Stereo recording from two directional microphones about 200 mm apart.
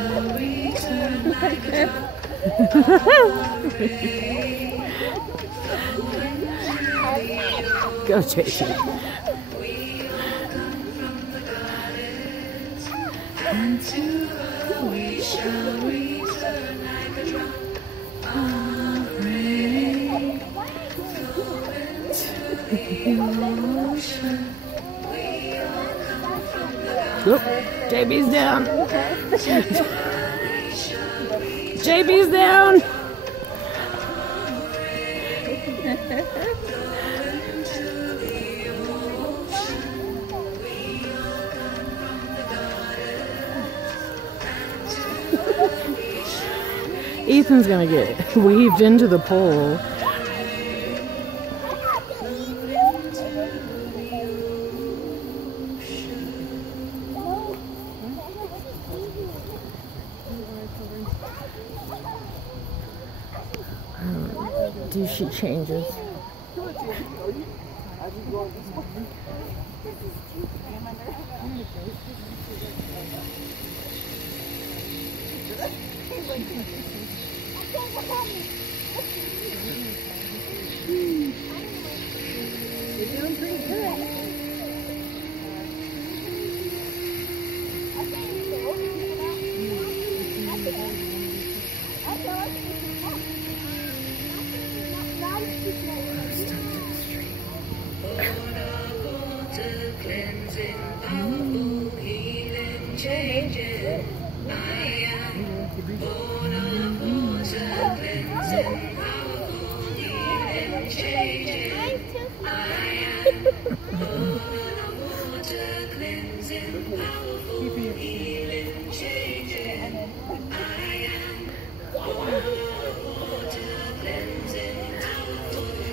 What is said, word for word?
Go, Tracy. We shall return like a drop of rain, fall into the ocean. We all come from the garden. J B's down. J B's down. Ethan's gonna get weaved into the pole. Do she changes? You're doing pretty good.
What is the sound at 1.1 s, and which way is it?
Speech, 55° left (ahead or behind).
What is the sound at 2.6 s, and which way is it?
Speech, 20° left (ahead or behind).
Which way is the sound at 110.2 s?
45° left (ahead or behind).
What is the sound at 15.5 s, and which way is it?
Music, 55° left (ahead or behind).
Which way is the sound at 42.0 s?
55° left (ahead or behind).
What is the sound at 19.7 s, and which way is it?
Music, 15° left (ahead or behind).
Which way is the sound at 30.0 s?
20° left (ahead or behind).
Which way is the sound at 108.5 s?
40° left (ahead or behind).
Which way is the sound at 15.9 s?
45° left (ahead or behind).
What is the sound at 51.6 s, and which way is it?
Music, 20° left (ahead or behind).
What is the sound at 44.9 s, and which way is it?
Music, 15° left (ahead or behind).